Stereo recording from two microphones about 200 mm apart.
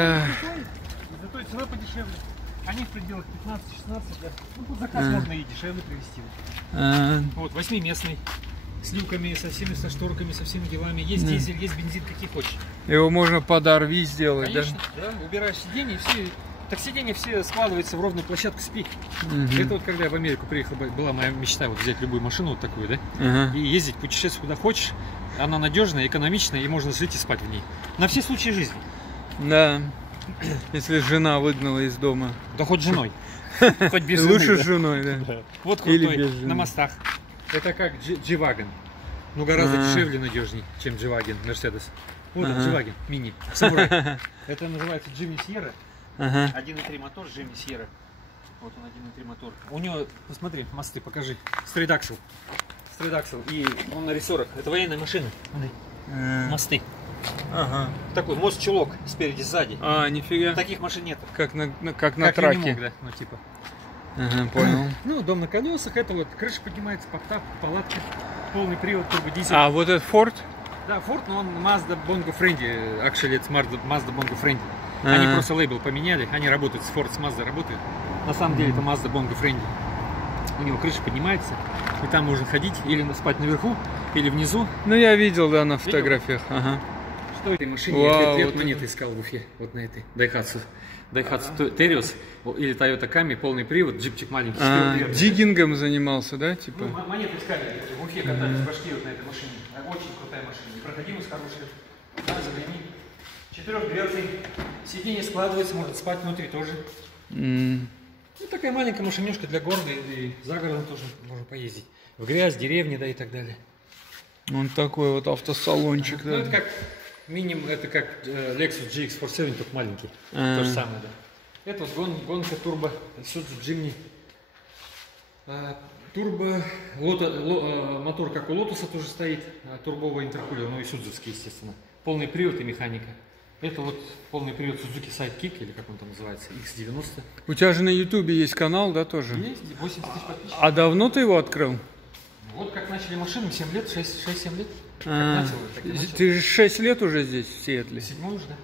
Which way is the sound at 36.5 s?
40° left (ahead or behind).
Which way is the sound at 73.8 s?
20° right (ahead or behind).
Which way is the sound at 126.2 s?
55° right (ahead or behind).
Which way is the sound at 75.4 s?
30° right (ahead or behind).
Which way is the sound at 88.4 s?
60° right (ahead or behind).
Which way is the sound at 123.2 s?
55° right (ahead or behind).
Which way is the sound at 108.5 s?
55° right (ahead or behind).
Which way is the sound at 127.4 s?
60° right (ahead or behind).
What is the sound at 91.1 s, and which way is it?
A man's voice, 30° right (ahead or behind).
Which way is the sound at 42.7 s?
55° left (ahead or behind).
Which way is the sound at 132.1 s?
45° right (ahead or behind).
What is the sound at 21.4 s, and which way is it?
Speech, 30° left (ahead or behind).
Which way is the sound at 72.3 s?
65° right (ahead or behind).